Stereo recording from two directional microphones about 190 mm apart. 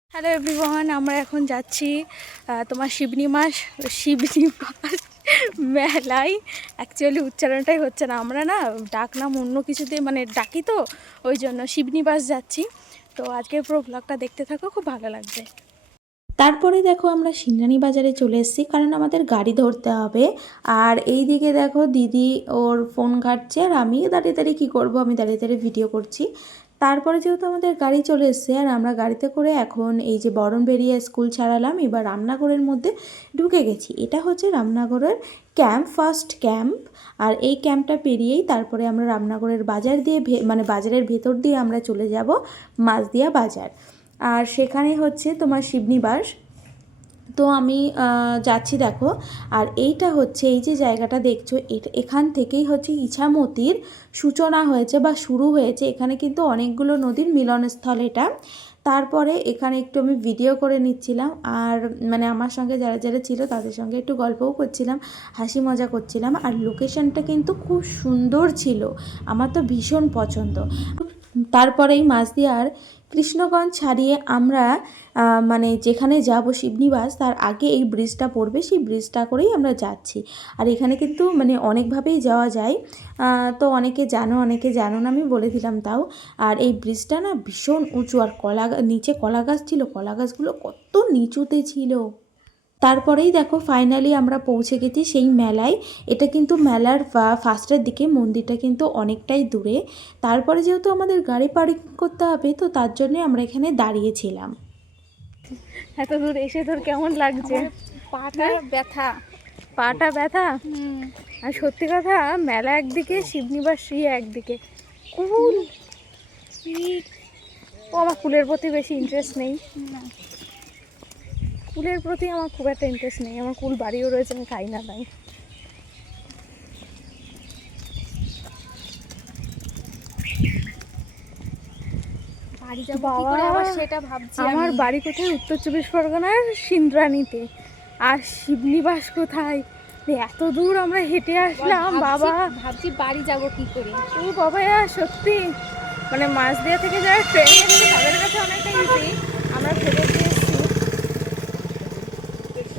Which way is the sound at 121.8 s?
5° left (ahead or behind).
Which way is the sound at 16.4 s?
30° right (ahead or behind).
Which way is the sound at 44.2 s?
15° right (ahead or behind).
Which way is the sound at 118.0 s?
20° left (ahead or behind).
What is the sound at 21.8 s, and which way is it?
A woman's voice, 20° right (ahead or behind).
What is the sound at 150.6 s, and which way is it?
Vehicle, 20° right (ahead or behind).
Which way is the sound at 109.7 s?
5° left (ahead or behind).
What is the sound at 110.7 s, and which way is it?
A child's voice, 30° left (ahead or behind).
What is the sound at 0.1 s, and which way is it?
Speech, centre (ahead or behind).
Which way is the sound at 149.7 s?
50° right (ahead or behind).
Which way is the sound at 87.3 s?
20° right (ahead or behind).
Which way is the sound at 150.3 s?
35° right (ahead or behind).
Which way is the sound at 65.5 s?
15° right (ahead or behind).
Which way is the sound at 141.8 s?
20° left (ahead or behind).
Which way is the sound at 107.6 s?
25° left (ahead or behind).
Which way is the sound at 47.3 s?
20° right (ahead or behind).